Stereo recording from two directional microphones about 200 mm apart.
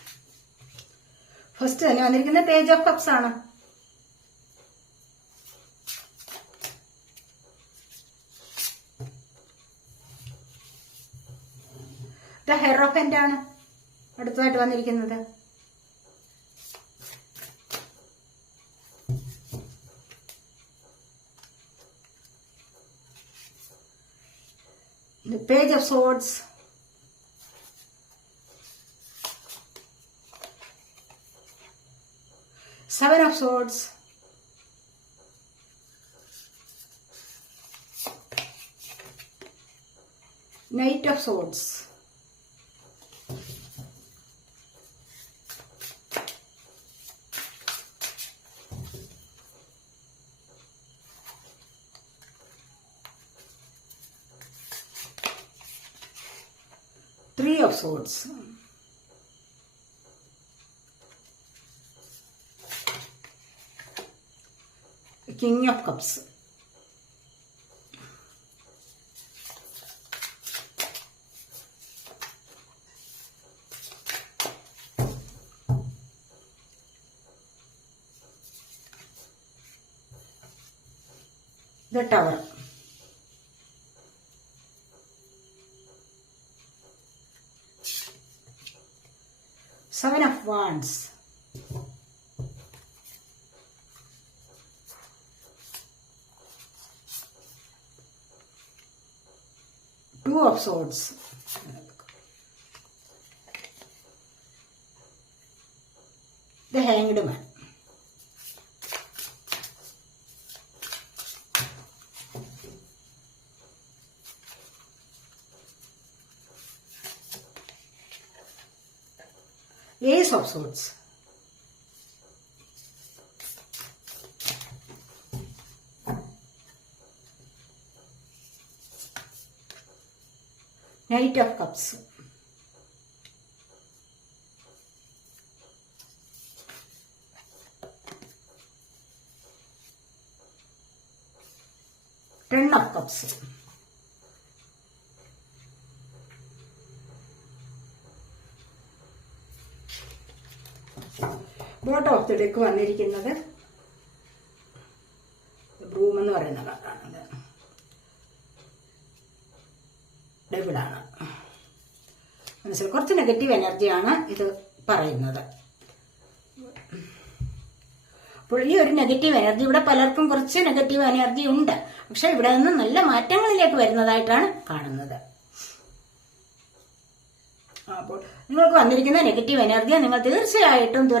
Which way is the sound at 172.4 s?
25° right (ahead or behind).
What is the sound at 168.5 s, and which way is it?
Speech, 25° right (ahead or behind).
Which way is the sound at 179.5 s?
25° right (ahead or behind).